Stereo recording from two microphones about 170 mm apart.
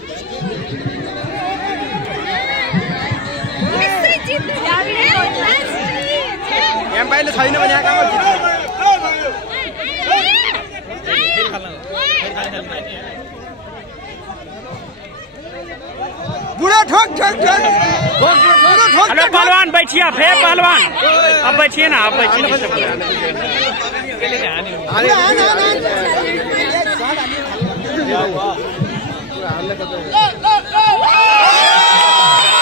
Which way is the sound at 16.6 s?
25° right (ahead or behind).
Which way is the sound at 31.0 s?
50° right (ahead or behind).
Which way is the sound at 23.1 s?
55° right (ahead or behind).